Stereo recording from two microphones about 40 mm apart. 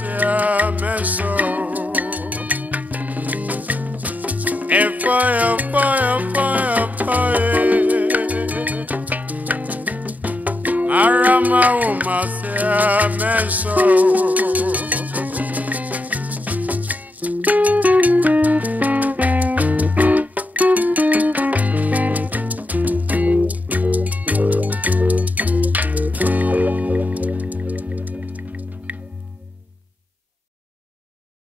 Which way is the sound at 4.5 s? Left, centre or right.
Right.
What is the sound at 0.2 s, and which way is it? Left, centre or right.
Music, right.